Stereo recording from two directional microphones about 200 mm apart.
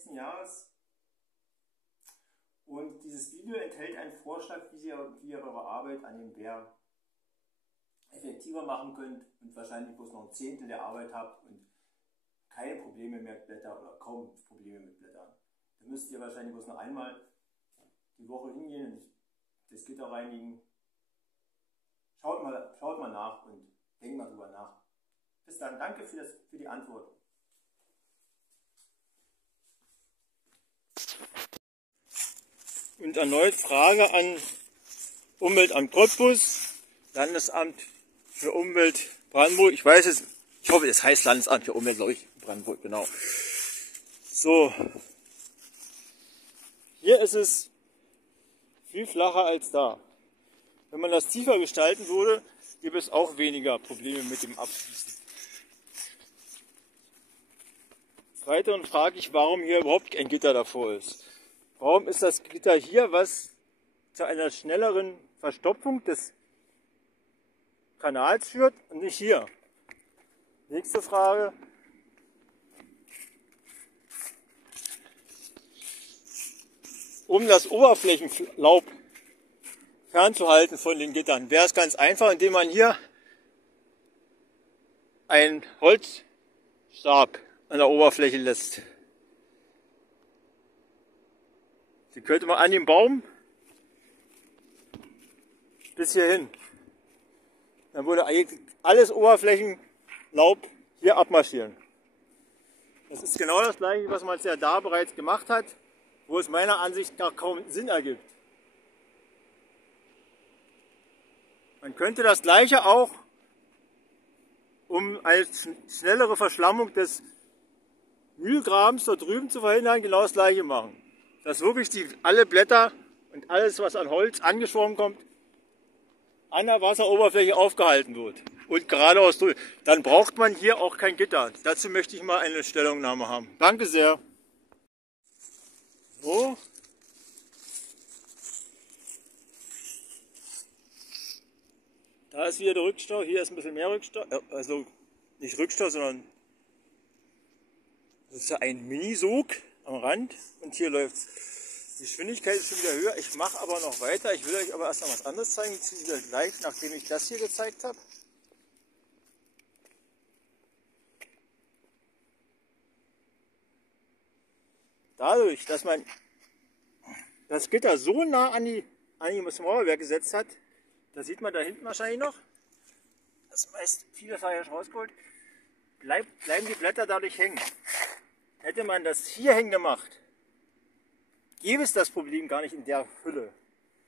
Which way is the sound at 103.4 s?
10° left (ahead or behind).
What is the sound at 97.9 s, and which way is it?
A man's voice, 20° left (ahead or behind).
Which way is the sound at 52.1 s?
15° left (ahead or behind).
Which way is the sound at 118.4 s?
15° left (ahead or behind).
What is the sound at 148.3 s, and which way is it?
Speech, 5° left (ahead or behind).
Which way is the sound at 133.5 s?
25° left (ahead or behind).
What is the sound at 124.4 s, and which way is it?
Speech, 25° left (ahead or behind).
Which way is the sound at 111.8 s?
15° left (ahead or behind).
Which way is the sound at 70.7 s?
15° left (ahead or behind).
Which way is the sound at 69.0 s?
30° left (ahead or behind).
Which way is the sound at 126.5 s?
40° left (ahead or behind).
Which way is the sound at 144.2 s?
15° left (ahead or behind).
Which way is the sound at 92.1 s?
20° left (ahead or behind).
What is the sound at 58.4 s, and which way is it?
Speech, 35° left (ahead or behind).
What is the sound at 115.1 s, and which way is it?
Speech, 15° left (ahead or behind).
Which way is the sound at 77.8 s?
35° left (ahead or behind).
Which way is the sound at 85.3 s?
10° left (ahead or behind).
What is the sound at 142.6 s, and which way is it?
Speech, 35° left (ahead or behind).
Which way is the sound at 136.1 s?
10° left (ahead or behind).